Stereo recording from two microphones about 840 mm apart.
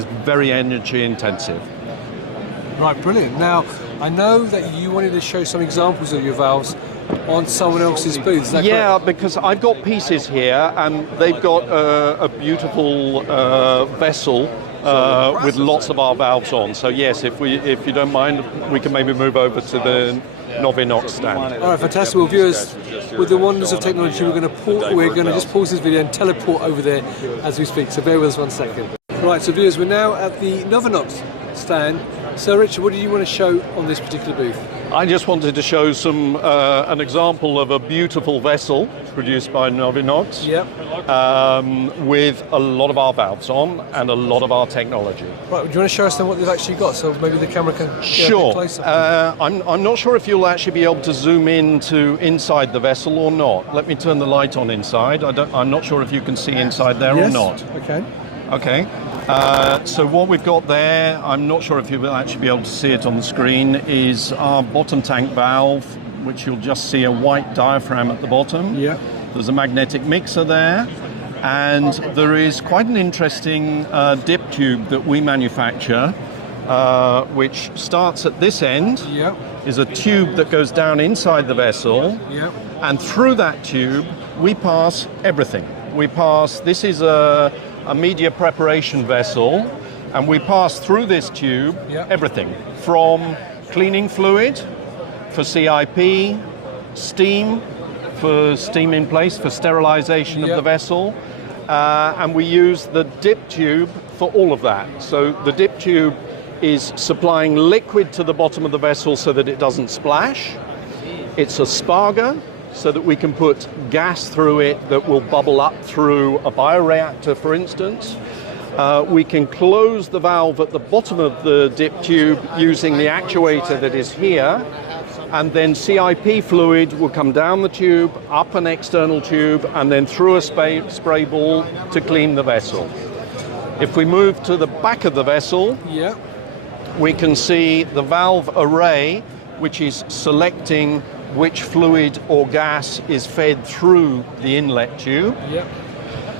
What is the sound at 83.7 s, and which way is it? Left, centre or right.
Speech, centre.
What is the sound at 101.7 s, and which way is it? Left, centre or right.
Speech, right.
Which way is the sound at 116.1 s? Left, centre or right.
Right.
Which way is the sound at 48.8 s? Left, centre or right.
Right.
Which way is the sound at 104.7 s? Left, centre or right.
Right.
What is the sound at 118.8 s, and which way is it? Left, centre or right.
Speech, right.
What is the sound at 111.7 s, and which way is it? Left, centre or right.
Speech, right.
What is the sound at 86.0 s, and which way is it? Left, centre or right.
Speech, right.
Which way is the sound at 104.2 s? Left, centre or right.
Right.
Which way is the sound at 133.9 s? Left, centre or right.
Right.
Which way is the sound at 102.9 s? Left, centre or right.
Right.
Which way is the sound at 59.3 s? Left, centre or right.
Right.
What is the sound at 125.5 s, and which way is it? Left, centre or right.
Speech, right.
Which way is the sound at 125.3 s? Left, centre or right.
Right.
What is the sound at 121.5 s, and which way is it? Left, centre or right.
Speech, right.